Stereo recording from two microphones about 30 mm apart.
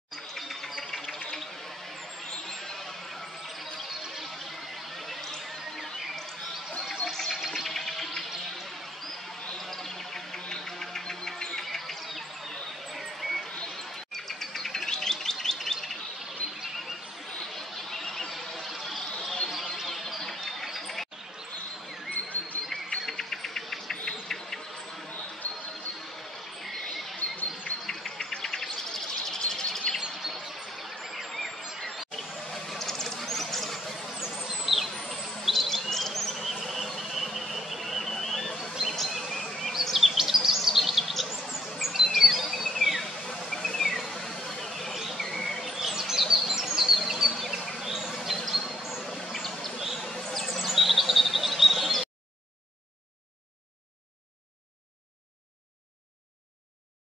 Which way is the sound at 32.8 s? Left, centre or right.
Centre.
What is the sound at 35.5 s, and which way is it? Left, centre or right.
Chirp, centre.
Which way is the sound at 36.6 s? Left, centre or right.
Centre.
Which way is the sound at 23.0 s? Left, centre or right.
Centre.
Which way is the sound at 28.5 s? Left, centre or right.
Centre.